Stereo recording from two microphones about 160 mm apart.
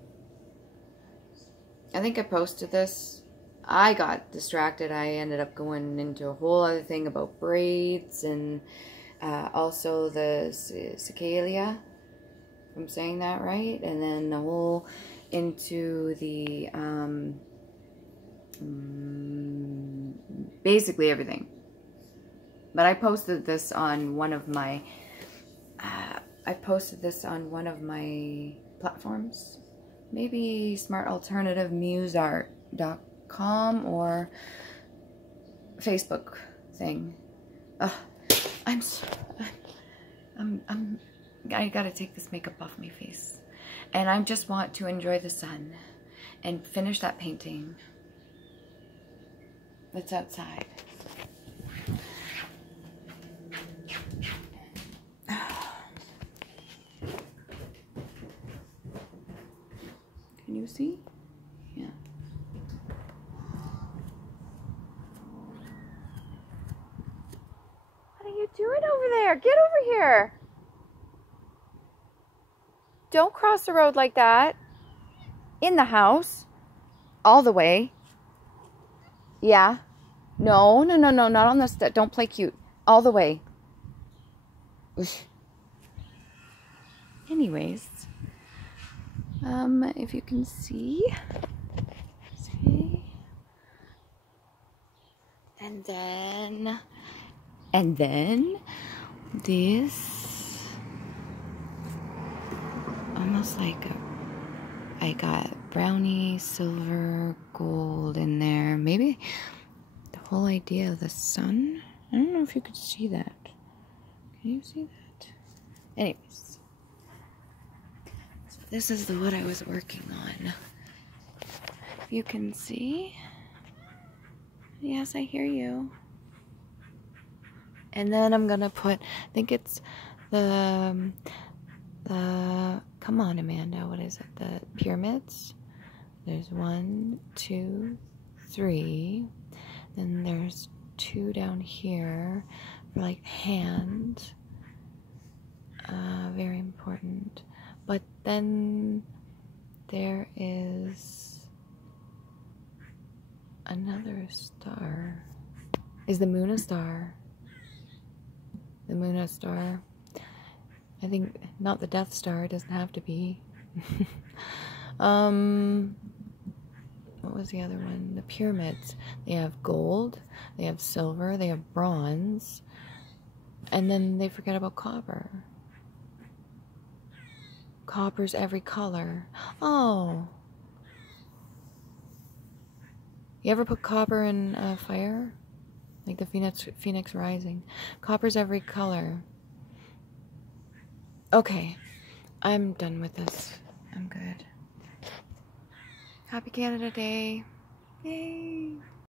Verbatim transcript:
I think I posted this. I got distracted. I ended up going into a whole other thing about braids and uh, also the cicalia. If I'm saying that right. And then the whole into the um, um, basically everything. But I posted this on one of my uh, I posted this on one of my platforms. Maybe smart alternative muse art dot com or Facebook thing. Ugh, I'm, I'm, I'm, I gotta take this makeup off my face. And I just want to enjoy the sun and finish that painting that's outside. Can you see? Yeah. What are you doing over there? Get over here. Don't cross the road like that. In the house. All the way. Yeah. No, no, no, no, not on the step. Don't play cute. All the way. Oof. Anyways. Um, if you can see. See? And then... And then... This... Almost like a... I got brownie, silver, gold in there. Maybe the whole idea of the sun. I don't know if you could see that. Can you see that? Anyways. So this is the what I was working on. You can see. Yes, I hear you. And then I'm gonna put, I think it's the, the, come on Amanda, what is it? The pyramids. There's one, two, three. Then there's two down here for like hand. Uh, very important. But then there is another star. Is the moon a star? The moon a star? I think not the Death Star. It doesn't have to be. um, what was the other one? The pyramids. They have gold. They have silver. They have bronze. And then they forget about copper. Copper's every color. Oh. You ever put copper in a fire? Like the Phoenix, Phoenix Rising. Copper's every color. Okay. I'm done with this. I'm good. Happy Canada Day. Yay.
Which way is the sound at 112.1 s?
55° left (ahead or behind).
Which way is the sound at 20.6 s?
15° left (ahead or behind).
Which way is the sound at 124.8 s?
5° left (ahead or behind).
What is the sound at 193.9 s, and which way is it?
A woman's voice, 10° left (ahead or behind).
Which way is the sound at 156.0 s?
40° left (ahead or behind).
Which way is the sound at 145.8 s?
35° left (ahead or behind).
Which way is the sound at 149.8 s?
35° left (ahead or behind).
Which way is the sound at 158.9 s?
35° left (ahead or behind).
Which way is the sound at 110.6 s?
80° left.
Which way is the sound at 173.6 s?
35° left (ahead or behind).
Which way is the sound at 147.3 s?
35° left (ahead or behind).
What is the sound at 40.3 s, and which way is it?
Speech, 15° left (ahead or behind).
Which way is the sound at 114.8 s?
55° left (ahead or behind).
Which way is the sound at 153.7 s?
35° left (ahead or behind).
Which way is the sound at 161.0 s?
35° left (ahead or behind).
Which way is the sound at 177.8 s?
35° left (ahead or behind).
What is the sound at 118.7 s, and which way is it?
Speech, 70° left (ahead or behind).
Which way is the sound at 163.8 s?
45° left (ahead or behind).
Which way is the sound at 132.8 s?
40° left (ahead or behind).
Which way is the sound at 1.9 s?
Centre (ahead or behind).